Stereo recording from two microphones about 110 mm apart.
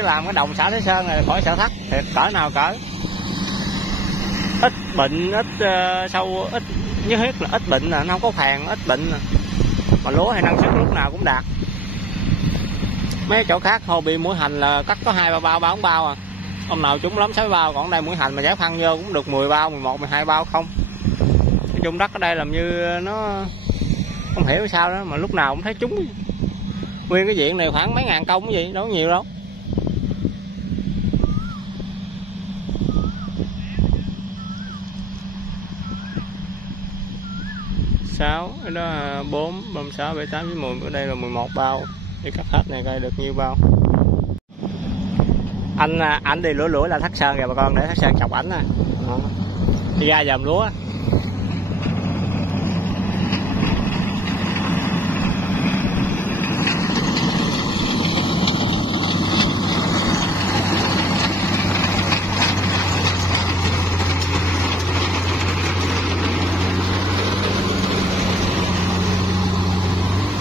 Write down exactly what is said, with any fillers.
Làm cái đồng xã Thái Sơn này khỏi sợ thắt, thiệt cỡ nào cỡ. Ít bệnh, ít uh, sâu, ít nhất hết là ít bệnh, là nó không có phèn, ít bệnh. Mà lúa hay năng suất lúc nào cũng đạt. Mấy chỗ khác hobby mũi hành là cắt có hai ba bao, ba bốn bao à. Hôm nào chúng lắm sáu bao, còn đây mũi hành mà giải phân vô cũng được mười bao, mười một, mười hai bao không. Nói chung đất ở đây làm như nó không hiểu sao đó mà lúc nào cũng thấy trúng. Nguyên cái diện này khoảng mấy ngàn công cái gì, đâu có nhiều đâu. sáu, cái đó bốn, ba, sáu, bảy, tám, chín, mười, ở đây là mười một bao. Đi cắt hết này coi được nhiêu bao. Anh ảnh đi lũi lũi là Thất Sơn kìa bà con, để Thất Sơn chọc ảnh nè. Đi ra dòm lúa.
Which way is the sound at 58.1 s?
50° left (ahead or behind).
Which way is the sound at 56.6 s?
30° left (ahead or behind).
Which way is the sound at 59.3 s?
40° left (ahead or behind).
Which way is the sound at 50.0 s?
50° right (ahead or behind).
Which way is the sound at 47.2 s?
30° right (ahead or behind).